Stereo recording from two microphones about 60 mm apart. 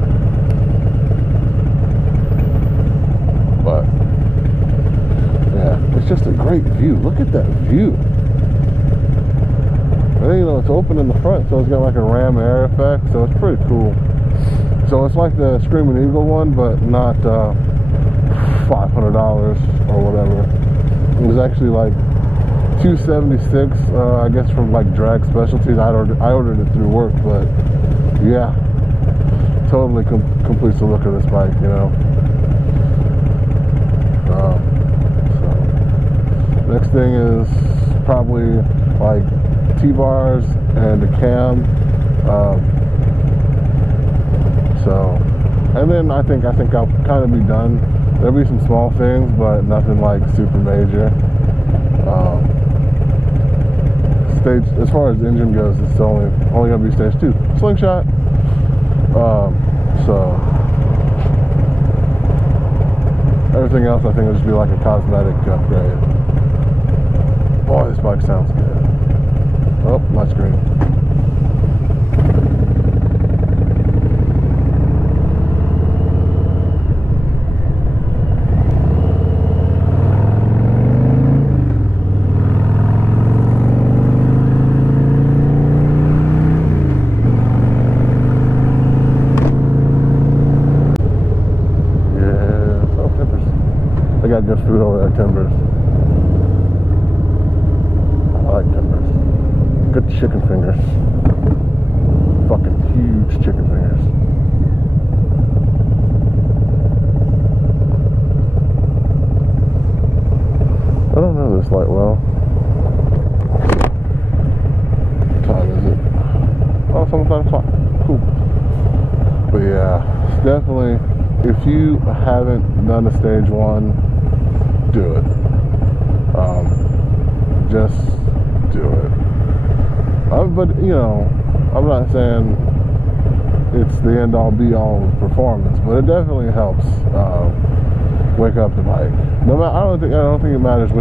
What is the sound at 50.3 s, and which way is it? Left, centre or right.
Speech, left.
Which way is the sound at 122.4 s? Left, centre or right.
Centre.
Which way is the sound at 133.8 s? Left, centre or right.
Centre.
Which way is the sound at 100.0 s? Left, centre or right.
Left.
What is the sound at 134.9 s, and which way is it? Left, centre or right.
Speech, left.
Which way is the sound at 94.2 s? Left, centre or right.
Centre.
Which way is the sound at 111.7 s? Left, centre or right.
Centre.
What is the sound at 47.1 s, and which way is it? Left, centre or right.
Speech, centre.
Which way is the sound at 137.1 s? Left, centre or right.
Left.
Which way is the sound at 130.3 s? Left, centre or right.
Centre.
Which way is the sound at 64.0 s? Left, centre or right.
Left.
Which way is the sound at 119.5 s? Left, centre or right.
Left.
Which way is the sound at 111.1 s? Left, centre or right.
Left.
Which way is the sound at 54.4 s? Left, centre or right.
Left.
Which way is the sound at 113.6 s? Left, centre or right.
Left.